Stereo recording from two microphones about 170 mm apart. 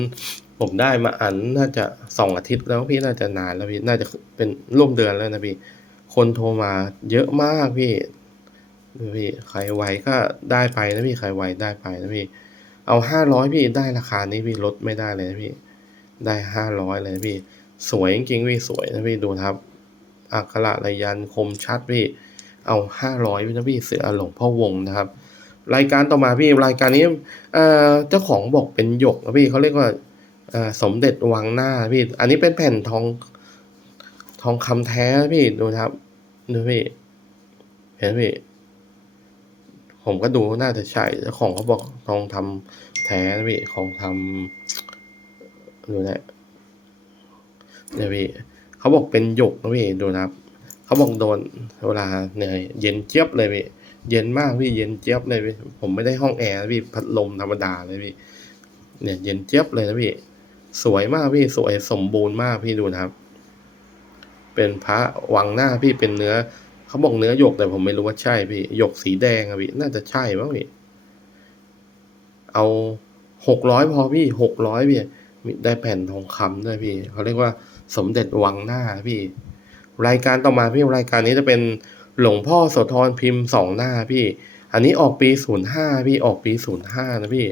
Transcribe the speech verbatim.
ผมได้มาอันน่าจะสองอาทิตย์แล้วพี่น่าจะนานแล้วพี่น่าจะเป็นร่วมเดือนแล้วนะพี่คนโทรมาเยอะมากพี่พี่ใครไวก็ได้ไปนะพี่ใครไวได้ไปนะพี่เอาห้าร้อยพี่ได้ราคานี้พี่ลดไม่ได้เลยนะพี่ได้ห้าร้อยเลยนะพี่สวยจริงๆพี่สวยนะพี่ดูครับอักขระลายยันคมชัดพี่เอาห้าร้อยพี่นะพี่เสือหลวงพ่อวงนะครับรายการต่อมาพี่รายการนี้เอ่อเจ้าของบอกเป็นหยกนะพี่เขาเรียกว่าเอ่อสมเด็จวังหน้าพี่อันนี้เป็นแผ่นทองทองคำแท้พี่ดูครับดูพี่เห็นพี่ผมก็ดูน่าจะใช่เจ้าของเขาบอกทองทำแท้นะพี่ของทำดูนะเนี่ยพี่เขาบอกเป็นหยกนะพี่ดูนะครับเขาบอกโดนเวลาเนี่ยเย็นเจี๊ยบเลยพี่เย็นมากพี่เย็นเจี๊ยบเลยพี่ผมไม่ได้ห้องแอร์นะพี่พัดลมธรรมดาเลยพี่เนี่ยเย็นเจี๊ยบเลยนะพี่สวยมากพี่สวยสมบูรณ์มากพี่ดูนะครับเป็นพระวังหน้าพี่เป็นเนื้อเขาบอกเนื้อหยกแต่ผมไม่รู้ว่าใช่พี่หยกสีแดงอะพี่น่าจะใช่มั้งพี่เอาหกร้อยพอพี่หกร้อยพี่ได้แผ่นทองคำด้วยพี่เขาเรียกว่าสมเด็จวังหน้าพี่รายการต่อมาพี่รายการนี้จะเป็นหลวงพ่อโสธรพิมพ์สองหน้าพี่อันนี้ออกปีศูนย์ห้าพี่ออกปีศูนย์ห้านะพี่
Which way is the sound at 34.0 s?
15° left (ahead or behind).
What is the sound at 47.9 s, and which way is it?
Speech, 15° left (ahead or behind).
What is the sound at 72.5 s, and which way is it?
Speech, 20° left (ahead or behind).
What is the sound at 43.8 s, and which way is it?
Speech, 20° left (ahead or behind).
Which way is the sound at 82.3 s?
5° left (ahead or behind).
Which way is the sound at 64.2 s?
20° left (ahead or behind).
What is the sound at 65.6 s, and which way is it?
Speech, 20° left (ahead or behind).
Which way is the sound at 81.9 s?
15° left (ahead or behind).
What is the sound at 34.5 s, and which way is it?
Speech, 10° left (ahead or behind).